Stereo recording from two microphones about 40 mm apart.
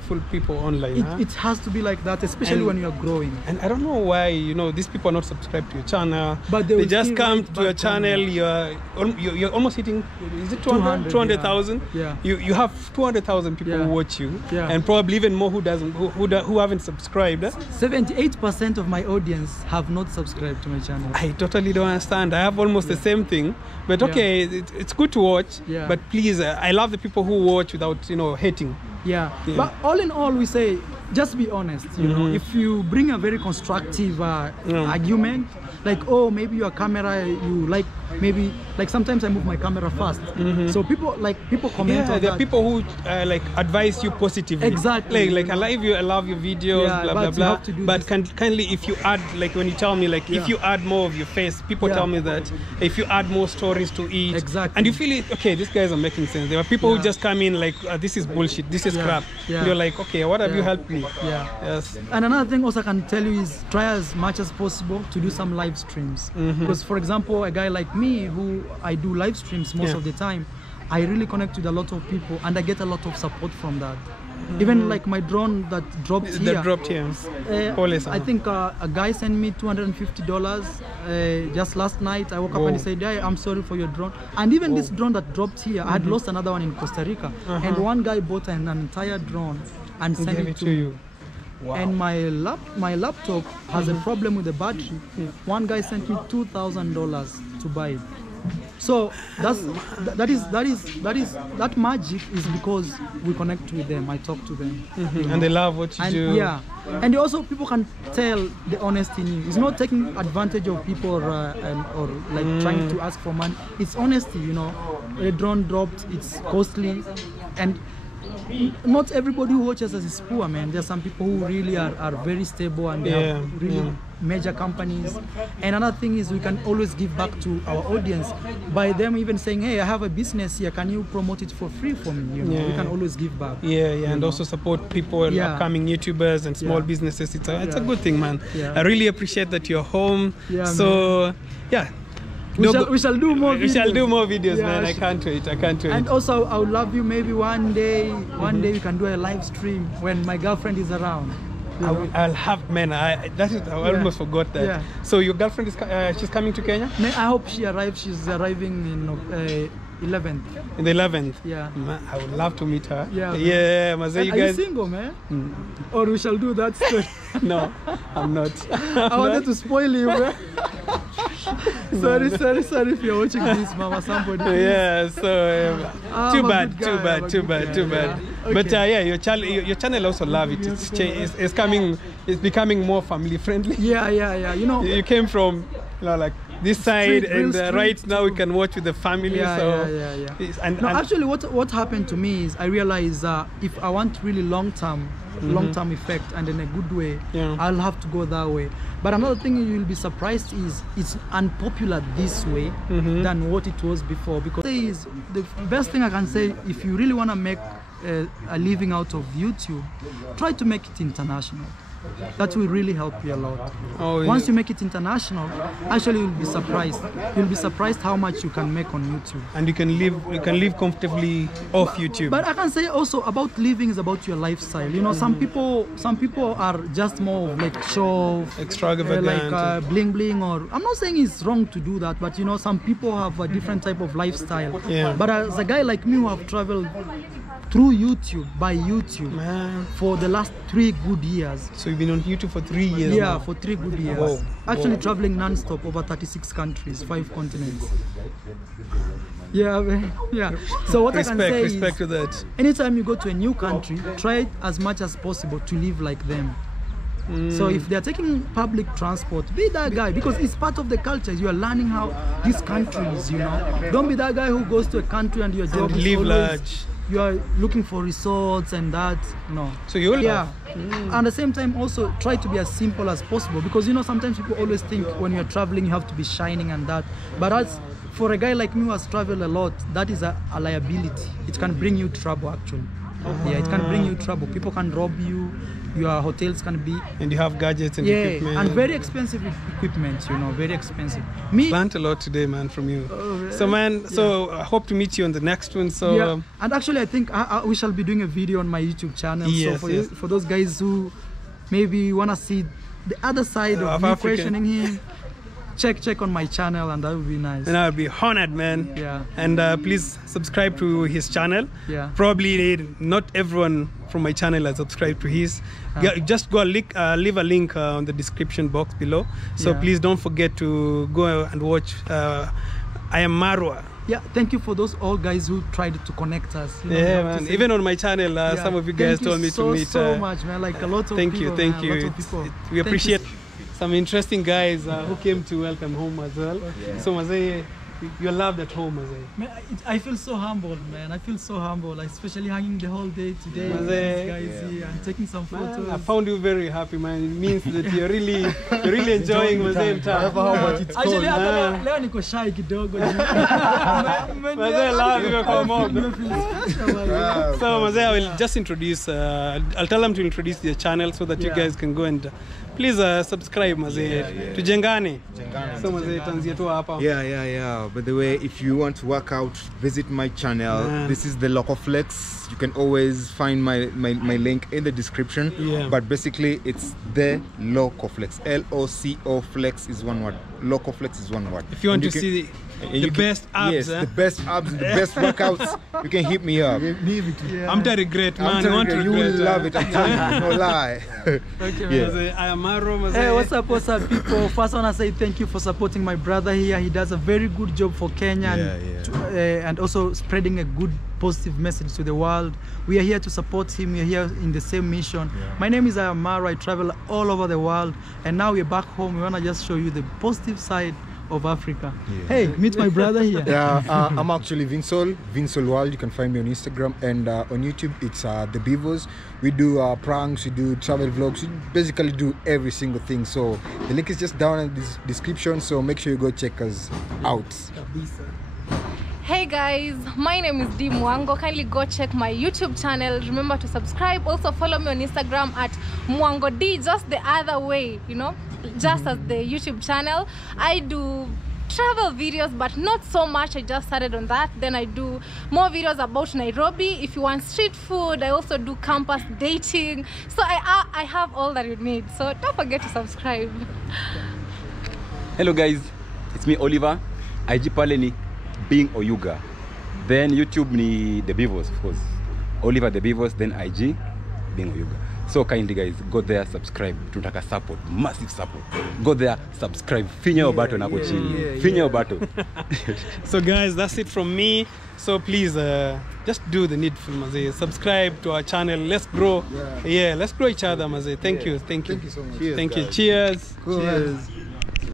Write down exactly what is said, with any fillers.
people online. It, huh? it has to be like that, especially and, when you are growing. And I don't know why, you know, these people are not subscribed to your channel. But they, they just come to your channel. You're you're almost hitting, is it two hundred thousand? Yeah. yeah. You you have two hundred thousand people yeah. who watch you, yeah. and probably even more who doesn't who who, who haven't subscribed. seventy-eight percent of my audience have not subscribed to my channel. I totally don't understand. I have almost yeah. the same thing. But okay, yeah. it, it's good to watch. Yeah. But please, uh, I love the people who watch without, you know, hating. Yeah. yeah. But all in all, we say, just be honest. You mm-hmm. know, if you bring a very constructive uh, yeah. argument, like, oh, maybe your camera, you like, maybe, like sometimes I move my camera fast. Mm-hmm. So people, like, people comment yeah, on there that. There are people who, uh, like, advise you positively. Exactly. Like, like, I love you, I love your videos, yeah, blah, blah, blah. But can, kindly, if you add, like, when you tell me, like, yeah. if you add more of your face, people yeah. tell me that if you add more stories to it. Exactly. And you feel it, okay, these guys are making sense. There are people yeah. who just come in like, uh, this is bullshit, this is yeah. crap. Yeah. And you're like, okay, what have yeah. you helped me? Yeah. Yes. And another thing also I can tell you is try as much as possible to do some live streams. Mm-hmm. Because, for example, a guy like me who I do live streams most yeah. of the time, I really connect with a lot of people and I get a lot of support from that. Mm-hmm. Even like my drone that dropped that here. That dropped here. Uh, I think uh, a guy sent me two hundred fifty dollars uh, just last night. I woke Whoa. up and he said, yeah, I'm sorry for your drone. And even Whoa. this drone that dropped here, mm-hmm. I had lost another one in Costa Rica. Uh-huh. And one guy bought an, an entire drone and sent it, it to, to you. Wow. And my lap, my laptop has mm-hmm. a problem with the battery. Mm-hmm. One guy sent me two thousand dollars to buy it. So that's that is that is that is that magic is because we connect with them. I talk to them, mm-hmm. you know? And they love what you and, do. Yeah, and also people can tell the honesty in you. It's not taking advantage of people or, uh, and, or like mm. trying to ask for money. It's honesty, you know. The drone dropped. It's costly, and not everybody who watches us is poor, man. There's some people who really are, are very stable and they yeah, have really yeah. major companies. And another thing is we can always give back to our audience by them even saying, hey, I have a business here, can you promote it for free for me? You know, yeah. we can always give back. Yeah, yeah, and know? also support people, yeah. upcoming YouTubers and small yeah. businesses. It's a, it's yeah. a good thing, man. Yeah. I really appreciate that you're home. Yeah, so, man. yeah. We shall, we shall do more videos. We shall do more videos, yeah, man. I can't wait. I can't wait. And also, I would love you maybe one day, one mm-hmm. day we can do a live stream when my girlfriend is around. I will, I'll have, man, I, that is, I yeah. almost forgot that. Yeah. So your girlfriend is, uh, she's coming to Kenya? I hope she arrives. She's arriving in uh, eleventh. In the eleventh? Yeah. Man, I would love to meet her. Yeah. Yeah, man. You Are guys... you single, man? Mm. Or we shall do that story? No, I'm not. I'm I wanted not. to spoil you, man. sorry, sorry, sorry if you're watching this, Mama, somebody. Yeah, so um, too, bad, guy, too bad, too bad, guy, too bad, yeah. Okay. But uh, yeah, your channel, your, your channel also love it. It's, it's, it's coming, it's becoming more family friendly. Yeah, yeah, yeah. You know, you came from, you know, like this side, street, and uh, right now we can watch with the family. Yeah, so yeah, yeah, yeah. And, no, and actually, what what happened to me is I realized uh, if I want really long term. Mm-hmm. long-term effect and in a good way, yeah. I'll have to go that way. But another thing you'll be surprised is it's unpopular this way mm-hmm. than what it was before, because is the best thing I can say, if you really want to make a, a living out of YouTube, try to make it international. That will really help you a lot. Oh, Once yeah. you make it international, actually you'll be surprised. You'll be surprised how much you can make on YouTube. And you can live you can live comfortably off YouTube. But I can say also about living is about your lifestyle. You know, mm-hmm. some people some people are just more like show extravagant, uh, like uh, bling bling, or I'm not saying it's wrong to do that, but you know, some people have a different type of lifestyle. Yeah. But as a guy like me who have traveled through YouTube, by YouTube, man, for the last three good years. So you've been on YouTube for three years Yeah, now. for three good years. Whoa. Actually Whoa. traveling non-stop over thirty-six countries, five continents. Yeah, man. Yeah. So what respect, I can say respect is, to that. Anytime you go to a new country, try as much as possible to live like them. Mm. So if they're taking public transport, be that guy, because it's part of the culture. You are learning how this country is, you know. Don't be that guy who goes to a country and your job and is live always, large. You are looking for resorts and that. No. So you yeah. Mm. And at the same time, also try to be as simple as possible, because you know sometimes people always think when you're traveling you have to be shining and that. But as for a guy like me who has traveled a lot, that is a, a liability. It can bring you trouble actually. Uh-huh. Yeah, it can bring you trouble. People can rob you. Your hotels can be, and you have gadgets and yeah, equipment, and very expensive equipment, you know, very expensive. Me learned a lot today, man, from you. Uh, so man, yeah. so I hope to meet you on the next one. So yeah. um, and actually I think I, I, we shall be doing a video on my YouTube channel. Yes, so for yes. you, for those guys who maybe want to see the other side uh, of, of me African. questioning him, check check on my channel, and that would be nice. And I would be honored, man. Yeah. And uh, please subscribe to his channel. Yeah. Probably not everyone from my channel has subscribed to his. Uh, Just go link, uh, leave a link uh, on the description box below. So yeah. please don't forget to go and watch uh, I Am Marwa. Yeah, thank you for those all guys who tried to connect us. You know, yeah, man. Even on my channel, uh, yeah. some of you guys thank told you me so, to meet. so uh, much, man. Like a lot of thank people. Thank you, thank you. It, we thank appreciate you. some interesting guys uh, who came to welcome home as well. Yeah. So, Mazay, you're loved at home, Mazay. Man, I, I feel so humbled, man. I feel so humbled, like, especially hanging the whole day today with these guys yeah. here and taking some photos. Man, I found you very happy, man. It means that you're really, you're really enjoying Mazay time. How much it's Actually, I'm uh, niko shy kidogo. Mazay, love you come on. So, Mazay, I will just introduce. Uh, I'll tell them to introduce their channel so that yeah. you guys can go and. Uh, Please uh, subscribe, Mazay, yeah, yeah. to Jengane. Jengane. So, Mazay, Tanzia tu hapa. Yeah, yeah, yeah. By the way, if you want to work out, visit my channel. Yeah. This is the Loco Flex. You can always find my, my, my link in the description. Yeah. But basically, it's the Loco Flex. L O C O Flex is one word. Loco Flex is one word. If you want and to you see can, the, the best can, abs, yes, eh? the best abs, the best workouts, you can hit me up. Yeah. I'm to regret, man. I'm you want to regret. You will uh, love it. I'm telling you, no lie. Okay, yeah. I am Marwa. Hey, what's up, what's up, people? First, I want to say thank you for supporting my brother here. He does a very good job for Kenya, yeah, and, yeah. To, uh, and also spreading a good, positive message to the world. We are here to support him. We are here in the same mission. Yeah. My name is I Am Marwa. I travel all over the world, and now we're back home. We want to just show you the positive side of Africa. Yeah. Hey, meet my brother here. Yeah, uh, I'm actually Vinsol, Vinsol World. You can find me on Instagram, and uh, on YouTube it's uh, The Beavers. We do uh, pranks, we do travel vlogs, we basically do every single thing. So the link is just down in the description, so make sure you go check us out. Hey guys, my name is Dee Mwango. Kindly go check my YouTube channel. Remember to subscribe. Also follow me on Instagram at Mwango D, just the other way, you know, just as the YouTube channel. I do travel videos, but not so much. I just started on that. Then I do more videos about Nairobi. If you want street food, I also do campus dating. So I, I have all that you need. So don't forget to subscribe. Hello guys, it's me Oliver. I G pale ni Being Oyuga. Then YouTube ni The Beavers, of course. Oliver The Beavers, then I G Being Oyuga. So kindly guys, go there, subscribe. Tunataka support, massive support. Go there, subscribe. Finya yeah, button hapo yeah, chini. Yeah, Finya yeah. button. So guys, that's it from me. So please uh, just do the needful, Mazay. Subscribe to our channel. Let's grow. Yeah, yeah let's grow each other, Mazay. Thank yeah. you. Thank you. Thank you so much. Cheers, thank guys. you. Cheers. Cool. Cheers.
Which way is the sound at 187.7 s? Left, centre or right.
Centre.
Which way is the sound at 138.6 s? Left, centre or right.
Centre.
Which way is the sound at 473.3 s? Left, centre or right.
Centre.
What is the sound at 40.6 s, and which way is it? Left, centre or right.
Speech, right.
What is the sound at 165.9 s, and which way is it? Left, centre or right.
Speech, right.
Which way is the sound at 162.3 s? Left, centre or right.
Centre.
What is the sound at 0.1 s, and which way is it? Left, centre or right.
Speech, centre.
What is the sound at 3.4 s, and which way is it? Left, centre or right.
Speech, centre.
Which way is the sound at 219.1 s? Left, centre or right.
Centre.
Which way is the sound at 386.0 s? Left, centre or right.
Centre.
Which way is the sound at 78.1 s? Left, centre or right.
Right.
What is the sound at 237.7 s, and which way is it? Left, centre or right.
Speech, right.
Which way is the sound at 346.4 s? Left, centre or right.
Centre.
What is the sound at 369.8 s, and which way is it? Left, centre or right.
Speech, centre.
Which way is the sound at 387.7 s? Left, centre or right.
Centre.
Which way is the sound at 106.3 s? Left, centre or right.
Right.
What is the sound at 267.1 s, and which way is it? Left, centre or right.
Speech, right.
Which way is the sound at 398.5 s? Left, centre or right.
Centre.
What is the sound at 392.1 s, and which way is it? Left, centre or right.
Speech, right.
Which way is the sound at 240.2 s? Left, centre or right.
Right.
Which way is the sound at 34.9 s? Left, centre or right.
Right.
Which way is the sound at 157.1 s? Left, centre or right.
Right.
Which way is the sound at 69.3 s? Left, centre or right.
Right.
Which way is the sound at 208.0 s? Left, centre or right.
Right.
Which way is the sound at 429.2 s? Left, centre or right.
Right.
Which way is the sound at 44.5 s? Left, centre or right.
Right.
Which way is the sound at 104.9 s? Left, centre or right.
Centre.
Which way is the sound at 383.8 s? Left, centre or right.
Centre.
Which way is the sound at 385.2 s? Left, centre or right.
Right.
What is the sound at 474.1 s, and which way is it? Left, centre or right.
Speech, centre.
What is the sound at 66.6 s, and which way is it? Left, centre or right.
A man's voice, right.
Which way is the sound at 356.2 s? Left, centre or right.
Centre.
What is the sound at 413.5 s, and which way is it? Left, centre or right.
Speech, centre.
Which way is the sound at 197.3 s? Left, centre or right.
Centre.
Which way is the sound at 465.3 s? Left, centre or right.
Right.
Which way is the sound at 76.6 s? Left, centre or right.
Centre.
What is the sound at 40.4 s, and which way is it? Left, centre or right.
Speech, centre.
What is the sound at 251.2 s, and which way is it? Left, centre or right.
Speech, centre.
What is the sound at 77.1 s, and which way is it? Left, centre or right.
Speech, right.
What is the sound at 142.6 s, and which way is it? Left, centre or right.
Speech, right.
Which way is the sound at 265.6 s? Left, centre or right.
Centre.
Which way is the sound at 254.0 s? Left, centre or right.
Right.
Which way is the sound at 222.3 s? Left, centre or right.
Right.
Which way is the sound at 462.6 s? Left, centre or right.
Right.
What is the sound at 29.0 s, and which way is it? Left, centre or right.
Speech, right.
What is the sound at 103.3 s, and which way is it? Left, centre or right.
A man's voice, right.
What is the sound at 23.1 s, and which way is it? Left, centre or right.
Speech, centre.